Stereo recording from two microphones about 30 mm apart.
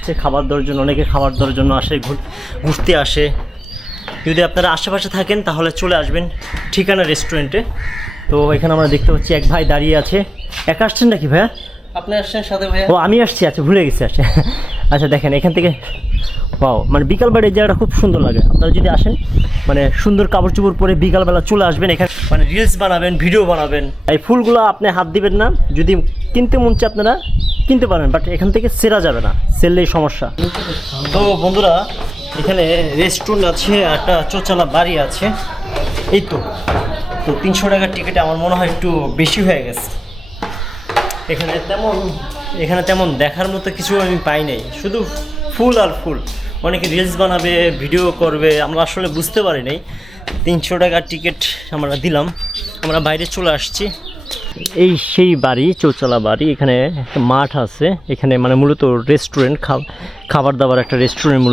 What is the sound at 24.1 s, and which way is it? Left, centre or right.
Speech, right.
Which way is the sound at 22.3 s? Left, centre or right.
Centre.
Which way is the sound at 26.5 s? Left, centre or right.
Right.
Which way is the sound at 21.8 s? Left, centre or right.
Right.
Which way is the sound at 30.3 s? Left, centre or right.
Centre.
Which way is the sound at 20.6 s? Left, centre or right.
Right.